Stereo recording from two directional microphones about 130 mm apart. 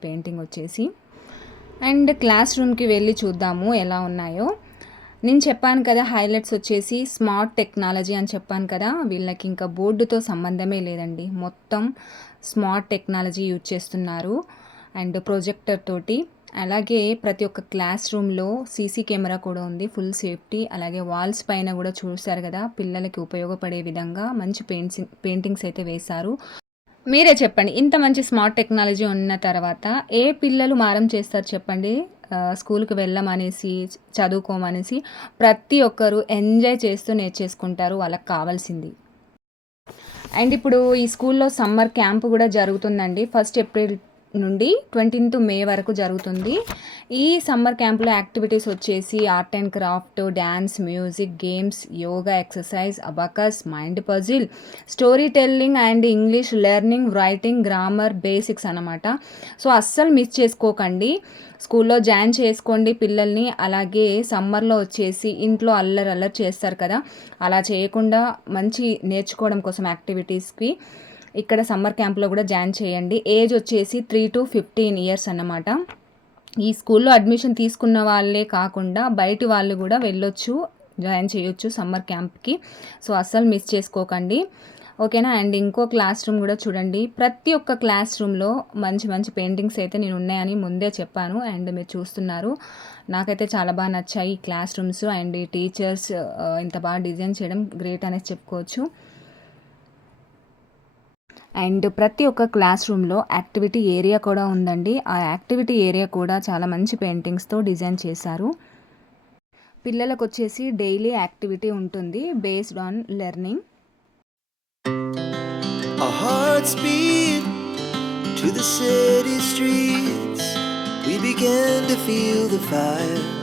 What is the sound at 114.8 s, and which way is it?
Music, centre (ahead or behind).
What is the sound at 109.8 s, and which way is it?
A woman's voice, 30° left (ahead or behind).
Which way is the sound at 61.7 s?
35° left (ahead or behind).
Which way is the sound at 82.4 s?
30° left (ahead or behind).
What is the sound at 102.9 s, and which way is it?
A woman's voice, 25° left (ahead or behind).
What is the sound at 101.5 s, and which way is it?
A woman's voice, 25° left (ahead or behind).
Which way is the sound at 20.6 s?
30° left (ahead or behind).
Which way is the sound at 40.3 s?
35° left (ahead or behind).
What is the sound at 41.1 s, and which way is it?
A woman's voice, 35° left (ahead or behind).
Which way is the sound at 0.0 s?
35° left (ahead or behind).